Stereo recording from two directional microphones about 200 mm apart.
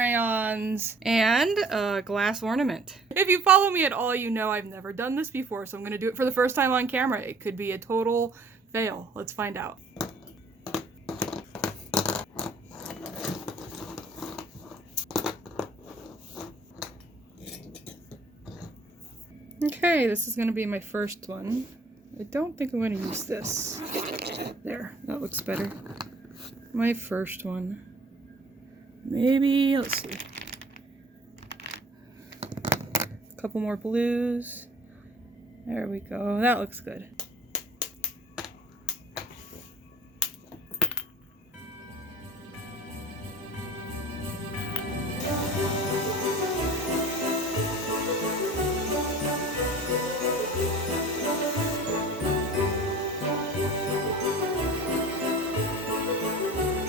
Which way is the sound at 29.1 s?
25° right (ahead or behind).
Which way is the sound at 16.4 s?
Centre (ahead or behind).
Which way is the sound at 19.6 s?
10° right (ahead or behind).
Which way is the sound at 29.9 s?
45° right (ahead or behind).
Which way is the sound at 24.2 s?
55° right (ahead or behind).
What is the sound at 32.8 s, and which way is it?
Speech, 10° right (ahead or behind).